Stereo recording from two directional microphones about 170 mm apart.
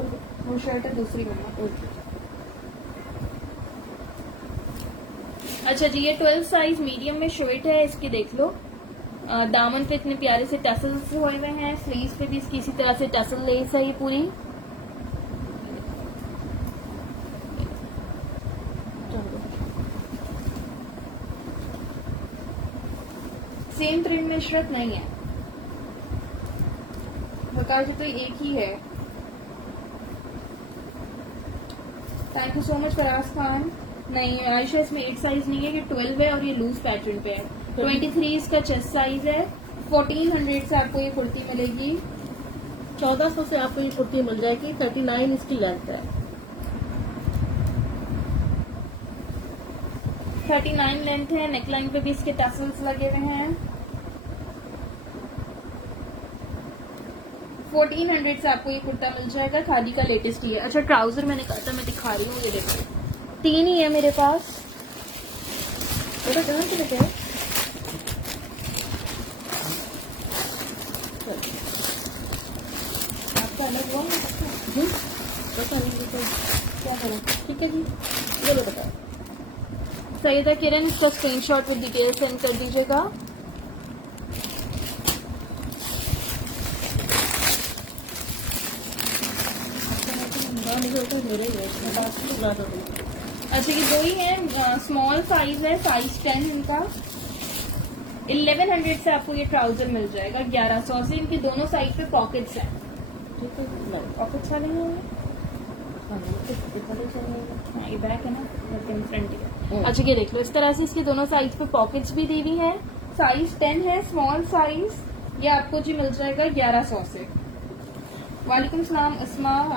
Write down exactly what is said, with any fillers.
वो शर्ट है दूसरी मम्मा। अच्छा जी, ये ट्वेल्व साइज मीडियम में शर्ट है, इसकी देख लो। आ, दामन पे इतने प्यारे से टसल्स हुए हुए हैं, स्लीव्स पे भी इसकी इसी तरह से टसल लेस है ये पूरी। सेम प्रिंट में इशरत नहीं है, प्रकाश तो एक ही है। Thank you so much Faraz Khan. नहीं आयशा, इसमें एट साइज नहीं है, कि ट्वेल्व है और ये लूज पैटर्न पे है। ट्वेंटी थ्री इसका चेस्ट साइज है। फोर्टीन हंड्रेड से आपको ये कुर्ती मिलेगी। चौदह सौ से आपको ये कुर्ती मिल जाएगी। थर्टी नाइन इसकी लेंथ है। थर्टी नाइन लेंथ है। नेकलाइन पे भी इसके टसल्स लगे हुए हैं। फोर्टीन हंड्रेड से आपको ये कुर्ता मिल जाएगा। खादी का लेटेस्ट ही है। अच्छा, ट्राउजर मैंने कहा था मैं दिखा रही हूँ, ये देखो तीन ही है मेरे पास। कहाँ से लेके आए? आपका अलग हुआ पता नहीं क्या करें। ठीक है जी, बोलो बताओ। सईदा किरण, इसका स्क्रीनशॉट विद डिटेल सेंड कर दीजिएगा। अच्छा, ये दो ही है, स्मॉल साइज है, साइज टेन इनका। इलेवन हंड्रेड से आपको ये ट्राउजर मिल जाएगा। ग्यारह सौ से इनके दोनों साइड पे पॉकेट्स हैं। ठीक है, पॉकेट्स वाले हैं ये बैक है ना, फ्रंट है। अच्छा, ये देख लो, इस तरह से इसके दोनों साइड पे पॉकेट्स भी दी हुई है। साइज टेन है, स्मॉल साइज। ये आपको जी मिल जाएगा ग्यारह सौ से। वालेकुम सलाम अस्मा।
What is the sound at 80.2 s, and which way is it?
A woman's voice, 30° left (ahead or behind).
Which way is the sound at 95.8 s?
30° left (ahead or behind).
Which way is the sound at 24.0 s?
30° left (ahead or behind).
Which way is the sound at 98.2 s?
40° left (ahead or behind).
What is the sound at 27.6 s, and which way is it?
Speech, 25° left (ahead or behind).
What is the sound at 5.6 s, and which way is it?
A woman's voice, 35° left (ahead or behind).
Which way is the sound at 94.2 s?
40° left (ahead or behind).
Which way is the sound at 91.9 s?
30° left (ahead or behind).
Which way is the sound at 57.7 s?
25° left (ahead or behind).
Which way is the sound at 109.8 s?
30° left (ahead or behind).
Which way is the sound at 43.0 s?
35° left (ahead or behind).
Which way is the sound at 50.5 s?
35° left (ahead or behind).